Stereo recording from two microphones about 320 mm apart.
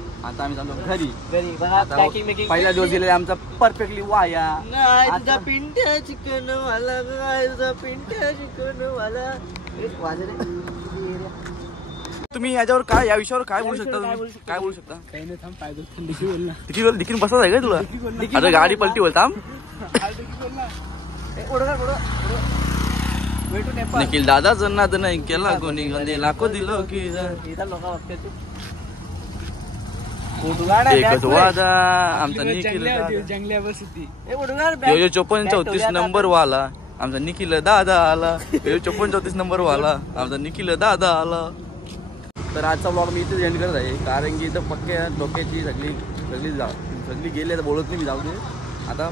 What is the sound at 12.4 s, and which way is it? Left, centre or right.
Speech, centre.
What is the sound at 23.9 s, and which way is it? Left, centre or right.
Speech, centre.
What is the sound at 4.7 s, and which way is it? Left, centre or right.
A man's voice, left.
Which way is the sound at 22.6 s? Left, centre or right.
Centre.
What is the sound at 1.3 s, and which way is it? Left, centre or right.
Speech, centre.